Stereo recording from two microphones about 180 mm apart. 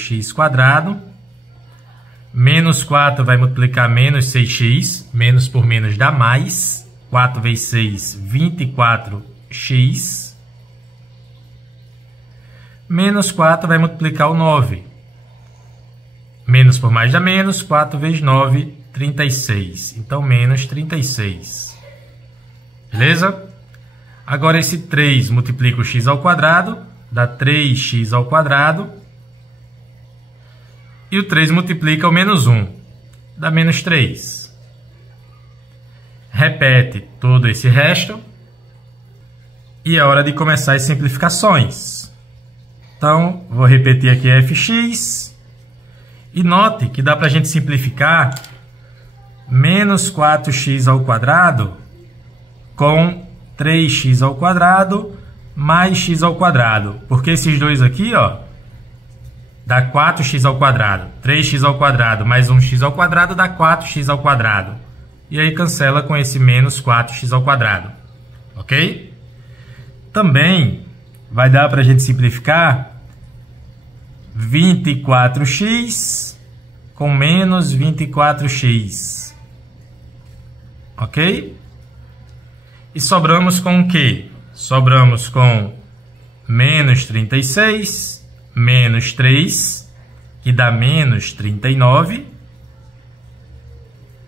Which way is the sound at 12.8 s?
10° right (ahead or behind).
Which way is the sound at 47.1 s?
5° right (ahead or behind).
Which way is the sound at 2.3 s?
10° right (ahead or behind).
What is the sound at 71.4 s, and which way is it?
Speech, 10° right (ahead or behind).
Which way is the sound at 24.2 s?
10° right (ahead or behind).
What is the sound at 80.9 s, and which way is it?
A man's voice, 15° right (ahead or behind).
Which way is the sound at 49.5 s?
15° right (ahead or behind).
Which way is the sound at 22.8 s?
5° right (ahead or behind).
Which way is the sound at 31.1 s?
10° right (ahead or behind).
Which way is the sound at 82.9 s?
10° right (ahead or behind).